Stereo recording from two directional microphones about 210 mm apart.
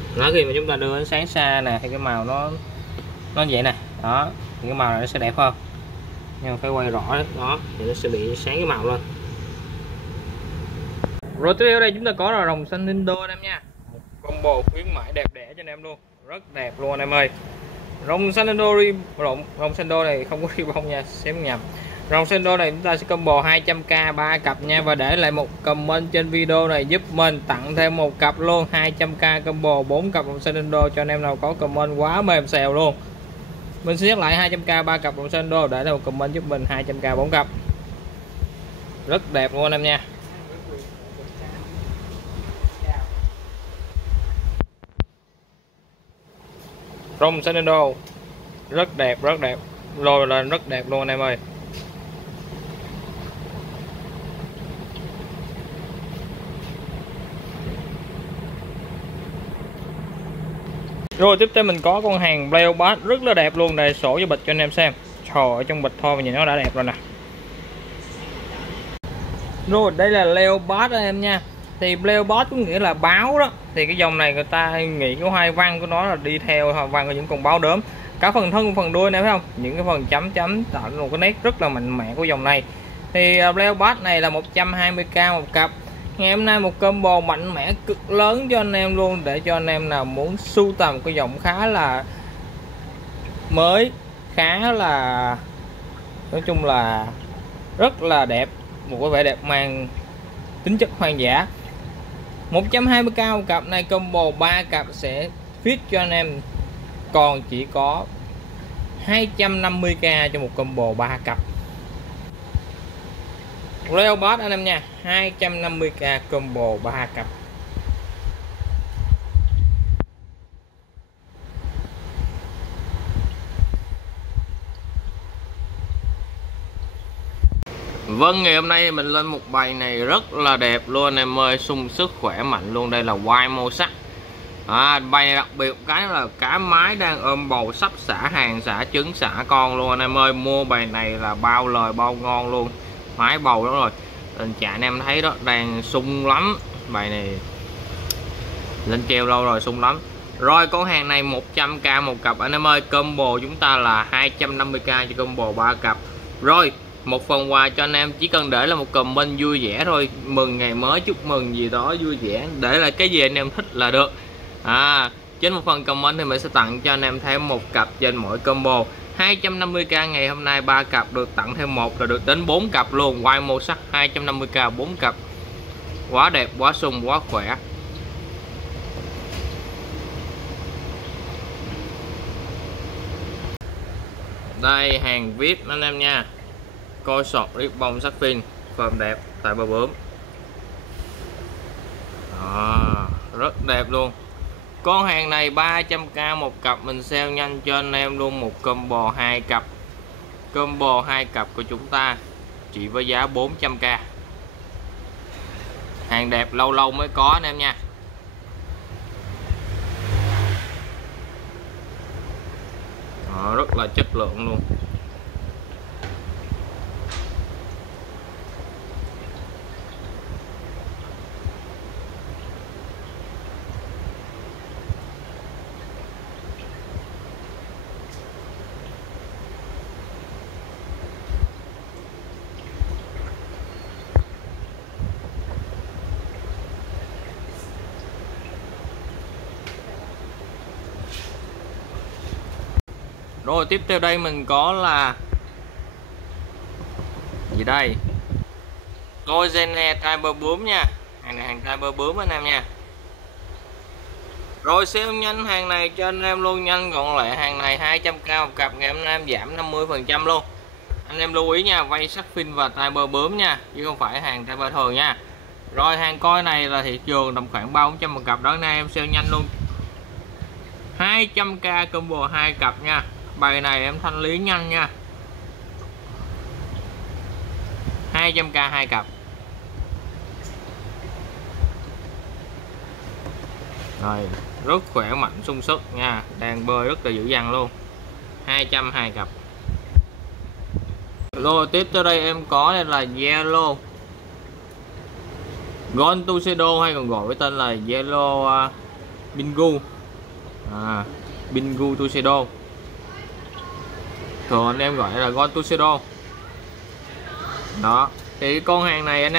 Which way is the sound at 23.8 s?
15° right (ahead or behind).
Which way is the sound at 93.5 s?
10° right (ahead or behind).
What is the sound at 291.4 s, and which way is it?
A man's voice, 15° right (ahead or behind).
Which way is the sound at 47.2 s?
10° right (ahead or behind).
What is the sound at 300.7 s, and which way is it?
A man's voice, 15° right (ahead or behind).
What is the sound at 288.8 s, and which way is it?
A man's voice, 20° right (ahead or behind).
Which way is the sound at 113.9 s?
15° right (ahead or behind).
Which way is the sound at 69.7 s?
10° right (ahead or behind).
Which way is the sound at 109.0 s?
15° right (ahead or behind).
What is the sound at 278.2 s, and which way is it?
Speech, 15° right (ahead or behind).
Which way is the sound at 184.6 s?
15° right (ahead or behind).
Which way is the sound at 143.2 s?
5° right (ahead or behind).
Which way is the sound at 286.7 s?
15° right (ahead or behind).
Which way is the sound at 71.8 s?
10° right (ahead or behind).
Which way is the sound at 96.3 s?
15° right (ahead or behind).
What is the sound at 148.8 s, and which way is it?
A man's voice, 5° right (ahead or behind).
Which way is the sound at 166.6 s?
10° right (ahead or behind).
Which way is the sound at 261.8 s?
15° right (ahead or behind).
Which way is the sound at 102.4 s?
10° right (ahead or behind).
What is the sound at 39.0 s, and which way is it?
Speech, 15° right (ahead or behind).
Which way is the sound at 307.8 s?
15° right (ahead or behind).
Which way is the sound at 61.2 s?
10° right (ahead or behind).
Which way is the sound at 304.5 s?
10° right (ahead or behind).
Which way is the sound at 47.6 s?
10° right (ahead or behind).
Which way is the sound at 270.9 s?
15° right (ahead or behind).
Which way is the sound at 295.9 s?
15° right (ahead or behind).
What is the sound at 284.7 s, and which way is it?
Speech, 20° right (ahead or behind).